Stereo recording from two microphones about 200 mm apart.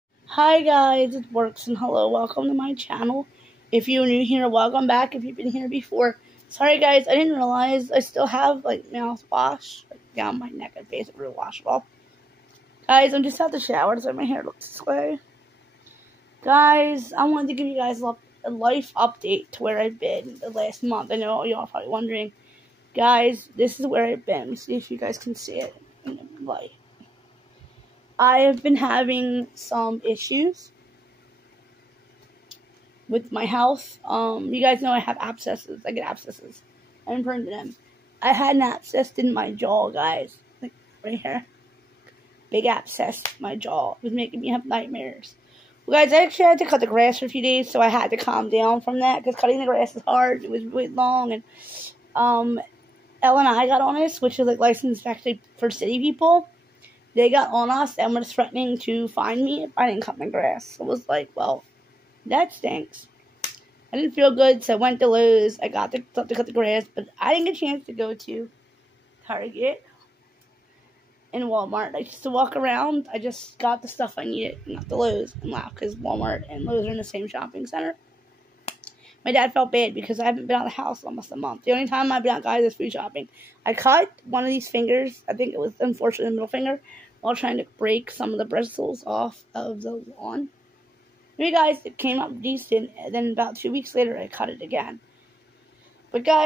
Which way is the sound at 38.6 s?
15° right (ahead or behind).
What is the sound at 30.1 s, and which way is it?
Speech, 15° right (ahead or behind).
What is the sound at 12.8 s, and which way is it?
A woman's voice, 5° right (ahead or behind).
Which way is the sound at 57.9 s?
5° right (ahead or behind).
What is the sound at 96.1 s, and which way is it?
Speech, 5° right (ahead or behind).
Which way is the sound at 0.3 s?
Centre (ahead or behind).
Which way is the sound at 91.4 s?
5° right (ahead or behind).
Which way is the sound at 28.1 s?
10° right (ahead or behind).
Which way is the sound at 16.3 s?
10° right (ahead or behind).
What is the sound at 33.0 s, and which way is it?
Speech, centre (ahead or behind).